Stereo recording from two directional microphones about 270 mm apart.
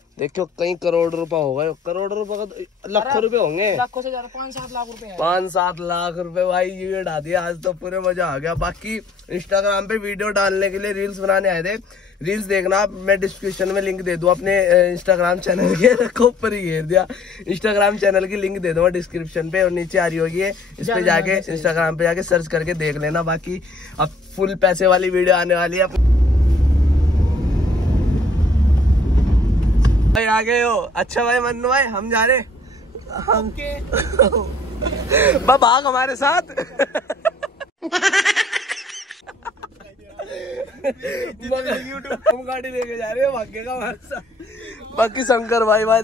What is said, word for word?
देखो कई करोड़ रुपए हो गए, करोड़ रुपए का तो लाखों रुपए होंगे, लाखों से ज्यादा, पाँच सात लाख रुपए, पाँच सात लाख रुपए भाई ये उड़ा दिया आज तो, पूरे मजा आ गया। बाकी इंस्टाग्राम पे वीडियो डालने के लिए रील्स बनाने आए थे, रील्स देखना मैं डिस्क्रिप्शन में लिंक दे दूँ अपने इंस्टाग्राम चैनल के, रखो ऊपर ही घेर दिया, इंस्टाग्राम चैनल की लिंक दे दूंगा डिस्क्रिप्शन पे और नीचे आ रही होगी, इस पे जाके इंस्टाग्राम पे जाके सर्च करके देख लेना। बाकी अब फुल पैसे वाली वीडियो आने वाली है। भाई आ गए हो, अच्छा भाई मन्नू भाई हम जा रहे, हम के भाग हमारे साथ यूट्यूब गाड़ी लेके जा रहे हो, भाग्य का हमारे साथ। बाकी शंकर भाई भाई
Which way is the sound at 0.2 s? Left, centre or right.
Centre.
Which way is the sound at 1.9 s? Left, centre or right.
Right.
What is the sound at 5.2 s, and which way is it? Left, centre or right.
A man's voice, centre.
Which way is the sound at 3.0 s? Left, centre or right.
Centre.